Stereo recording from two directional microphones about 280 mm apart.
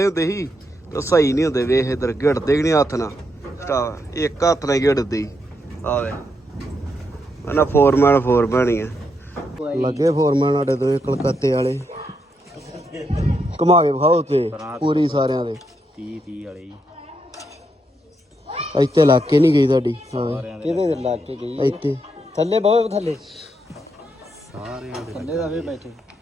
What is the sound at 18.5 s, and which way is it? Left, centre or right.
Speech, centre.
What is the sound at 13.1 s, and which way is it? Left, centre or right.
Speech, right.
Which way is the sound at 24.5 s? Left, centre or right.
Centre.